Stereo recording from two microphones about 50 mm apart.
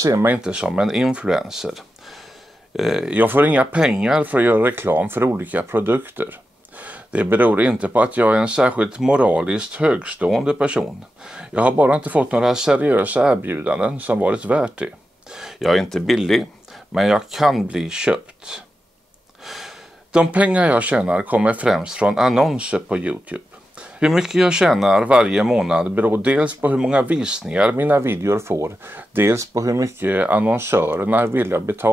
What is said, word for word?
ser mig inte som en influencer. Jag får inga pengar för att göra reklam för olika produkter. Det beror inte på att jag är en särskilt moraliskt högstående person. Jag har bara inte fått några seriösa erbjudanden som varit värt det. Jag är inte billig, men jag kan bli köpt. De pengar jag tjänar kommer främst från annonser på YouTube. Hur mycket jag tjänar varje månad beror dels på hur många visningar mina videor får, dels på hur mycket annonsörerna vill jag betala.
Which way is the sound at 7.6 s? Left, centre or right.
Right.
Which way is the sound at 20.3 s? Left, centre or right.
Right.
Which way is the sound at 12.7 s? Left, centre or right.
Right.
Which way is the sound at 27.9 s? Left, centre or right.
Right.